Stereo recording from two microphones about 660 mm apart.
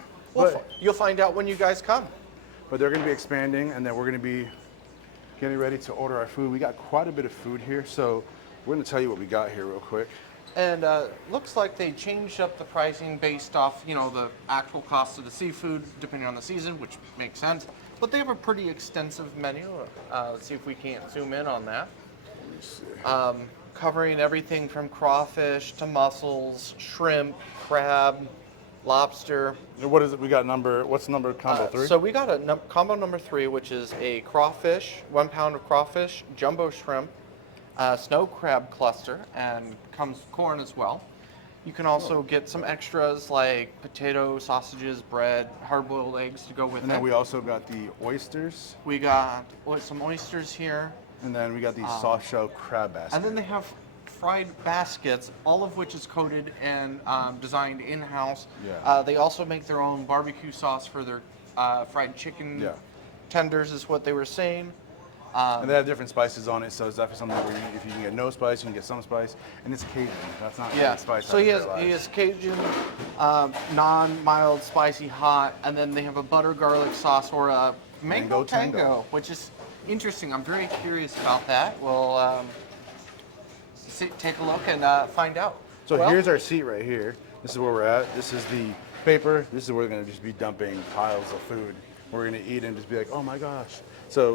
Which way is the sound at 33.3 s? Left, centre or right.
Right.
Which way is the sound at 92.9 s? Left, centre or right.
Left.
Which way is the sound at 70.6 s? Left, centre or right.
Left.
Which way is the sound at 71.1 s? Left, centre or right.
Left.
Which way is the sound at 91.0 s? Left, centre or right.
Left.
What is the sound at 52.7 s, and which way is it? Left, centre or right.
A man's voice, left.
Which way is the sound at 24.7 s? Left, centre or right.
Right.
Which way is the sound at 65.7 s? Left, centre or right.
Left.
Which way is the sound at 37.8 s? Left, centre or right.
Right.